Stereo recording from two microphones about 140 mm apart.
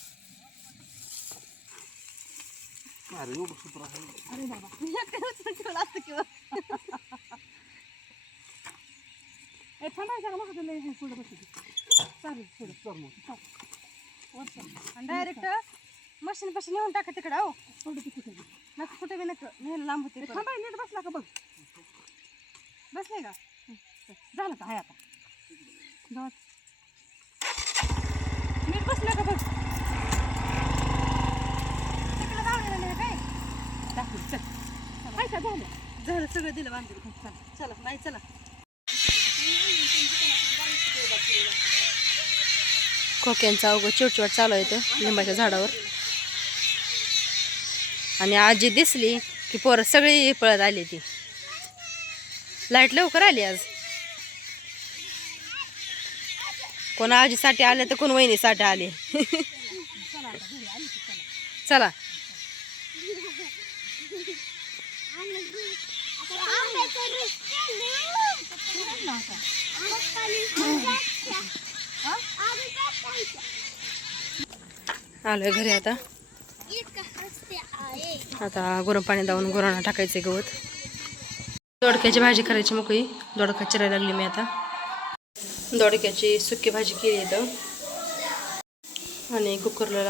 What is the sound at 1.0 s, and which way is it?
Vehicle, 10° right (ahead or behind).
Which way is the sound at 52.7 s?
5° right (ahead or behind).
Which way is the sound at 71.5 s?
45° left (ahead or behind).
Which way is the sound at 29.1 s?
15° left (ahead or behind).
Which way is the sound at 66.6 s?
35° left (ahead or behind).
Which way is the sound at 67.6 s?
45° left (ahead or behind).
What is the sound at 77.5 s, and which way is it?
Child singing, 65° right (ahead or behind).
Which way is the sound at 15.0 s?
Centre (ahead or behind).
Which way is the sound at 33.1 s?
20° right (ahead or behind).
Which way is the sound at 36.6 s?
10° left (ahead or behind).